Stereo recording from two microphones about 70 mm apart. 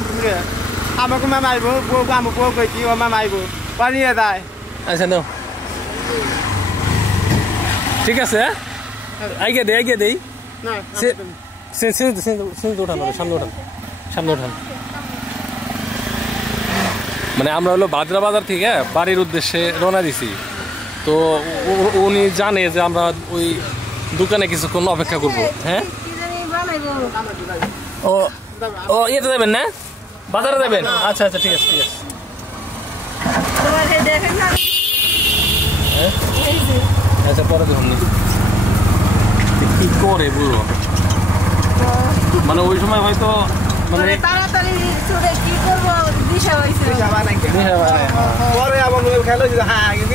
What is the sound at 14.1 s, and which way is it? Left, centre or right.
Speech, left.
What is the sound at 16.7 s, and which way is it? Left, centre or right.
Speech, centre.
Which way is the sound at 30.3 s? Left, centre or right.
Centre.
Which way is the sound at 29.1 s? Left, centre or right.
Centre.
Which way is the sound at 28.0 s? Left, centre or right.
Left.